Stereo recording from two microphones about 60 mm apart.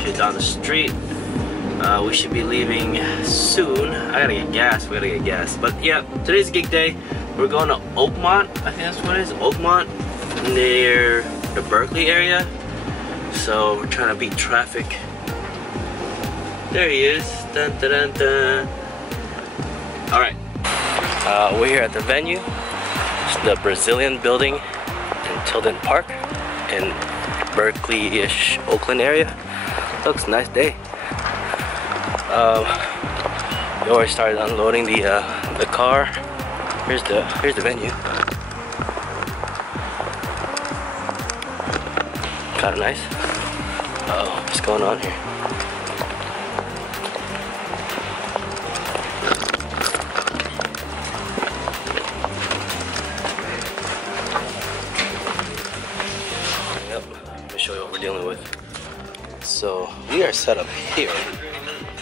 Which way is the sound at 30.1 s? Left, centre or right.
Left.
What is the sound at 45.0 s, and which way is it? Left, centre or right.
Music, centre.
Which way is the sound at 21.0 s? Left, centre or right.
Centre.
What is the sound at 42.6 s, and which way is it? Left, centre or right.
Speech, centre.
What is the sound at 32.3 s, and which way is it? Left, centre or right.
Speech, centre.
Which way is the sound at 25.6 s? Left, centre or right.
Centre.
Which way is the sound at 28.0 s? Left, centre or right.
Centre.